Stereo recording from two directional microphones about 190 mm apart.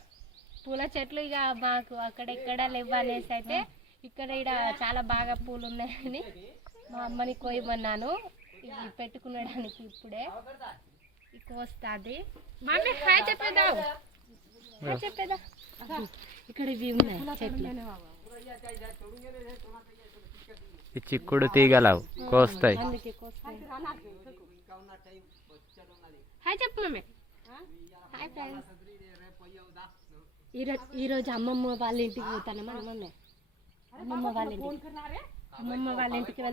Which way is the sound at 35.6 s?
30° right (ahead or behind).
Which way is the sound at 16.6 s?
30° right (ahead or behind).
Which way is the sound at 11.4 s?
55° right (ahead or behind).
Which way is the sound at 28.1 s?
25° right (ahead or behind).